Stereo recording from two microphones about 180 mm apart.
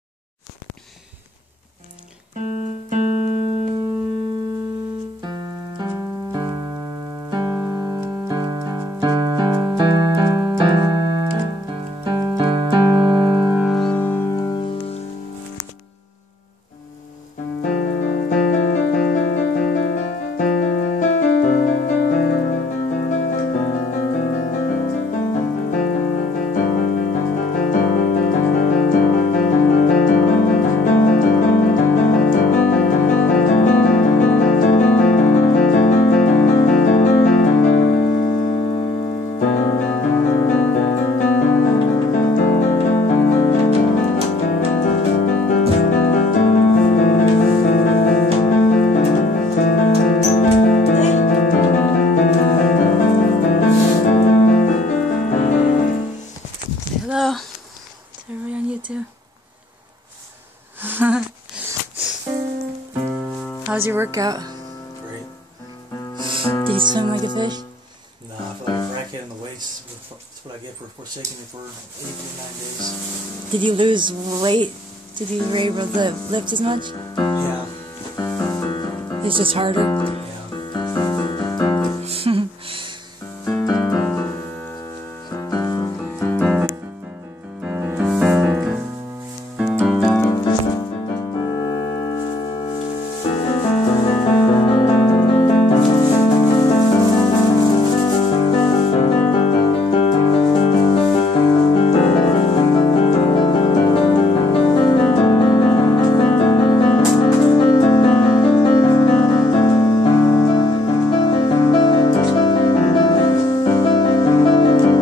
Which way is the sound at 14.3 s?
25° left (ahead or behind).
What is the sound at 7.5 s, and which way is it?
Music, 15° right (ahead or behind).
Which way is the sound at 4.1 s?
30° right (ahead or behind).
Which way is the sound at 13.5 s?
5° right (ahead or behind).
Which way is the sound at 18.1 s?
55° left (ahead or behind).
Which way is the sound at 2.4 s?
45° left (ahead or behind).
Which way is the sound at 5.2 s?
20° right (ahead or behind).